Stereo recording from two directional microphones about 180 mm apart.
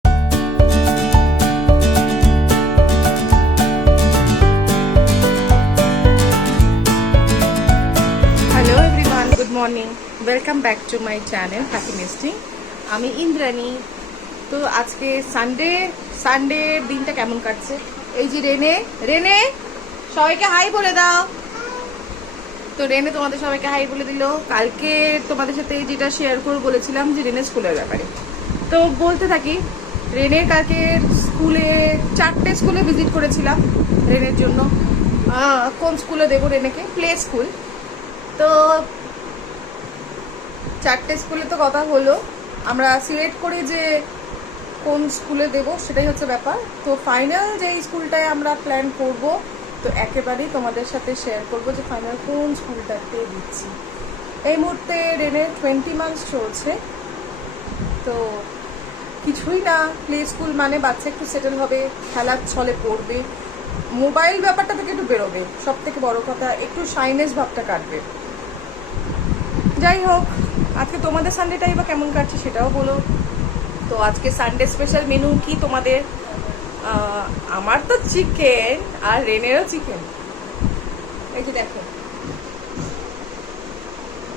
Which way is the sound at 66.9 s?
15° right (ahead or behind).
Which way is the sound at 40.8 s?
10° right (ahead or behind).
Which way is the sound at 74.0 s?
10° right (ahead or behind).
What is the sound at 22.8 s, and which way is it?
A woman's voice, centre (ahead or behind).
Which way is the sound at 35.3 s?
Centre (ahead or behind).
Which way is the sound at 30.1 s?
10° right (ahead or behind).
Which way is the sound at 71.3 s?
10° right (ahead or behind).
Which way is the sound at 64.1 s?
15° right (ahead or behind).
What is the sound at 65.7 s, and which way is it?
A woman's voice, 15° right (ahead or behind).